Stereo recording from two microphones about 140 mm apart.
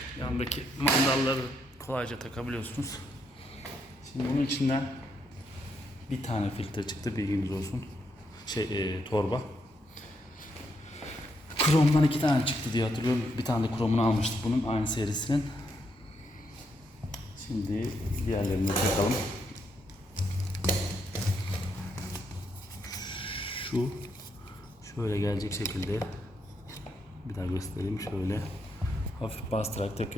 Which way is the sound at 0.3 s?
55° left (ahead or behind).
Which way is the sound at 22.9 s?
30° left (ahead or behind).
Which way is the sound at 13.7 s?
45° left (ahead or behind).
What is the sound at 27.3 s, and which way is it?
Speech, 20° left (ahead or behind).